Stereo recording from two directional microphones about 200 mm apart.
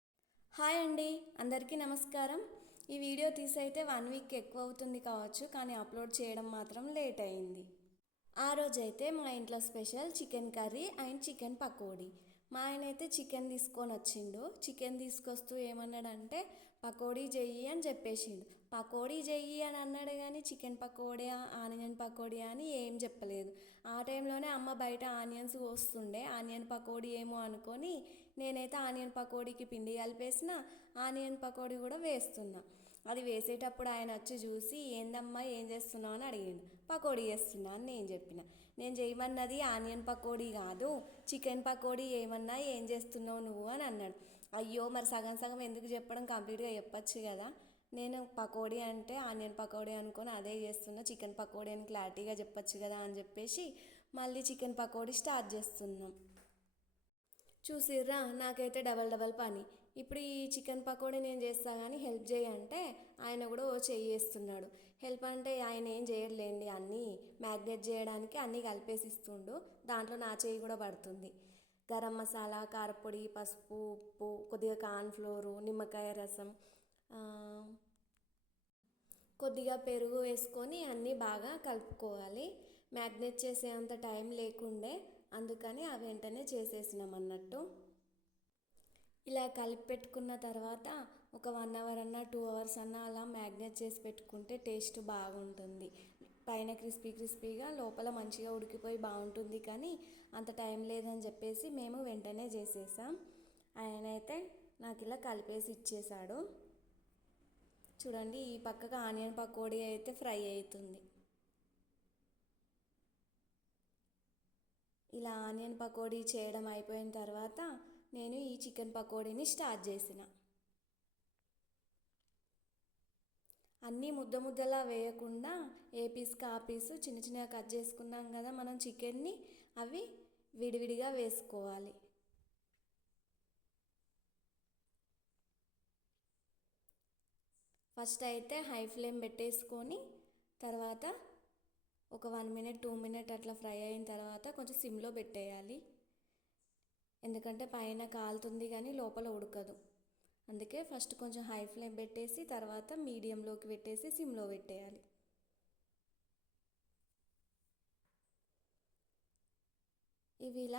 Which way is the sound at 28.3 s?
40° left (ahead or behind).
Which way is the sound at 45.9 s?
25° left (ahead or behind).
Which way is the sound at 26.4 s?
50° left (ahead or behind).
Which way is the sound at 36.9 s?
25° left (ahead or behind).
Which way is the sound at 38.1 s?
25° left (ahead or behind).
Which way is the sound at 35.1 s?
25° left (ahead or behind).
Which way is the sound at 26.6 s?
30° left (ahead or behind).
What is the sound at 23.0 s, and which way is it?
A woman's voice, 30° left (ahead or behind).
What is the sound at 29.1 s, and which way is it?
A woman's voice, 25° left (ahead or behind).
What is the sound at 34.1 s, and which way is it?
Music, 45° left (ahead or behind).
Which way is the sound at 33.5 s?
25° left (ahead or behind).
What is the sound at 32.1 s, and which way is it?
A woman's voice, 40° left (ahead or behind).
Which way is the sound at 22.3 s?
50° left (ahead or behind).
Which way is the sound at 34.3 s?
25° left (ahead or behind).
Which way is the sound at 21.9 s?
25° left (ahead or behind).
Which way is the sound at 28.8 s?
45° left (ahead or behind).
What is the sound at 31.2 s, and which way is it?
A woman's voice, 25° left (ahead or behind).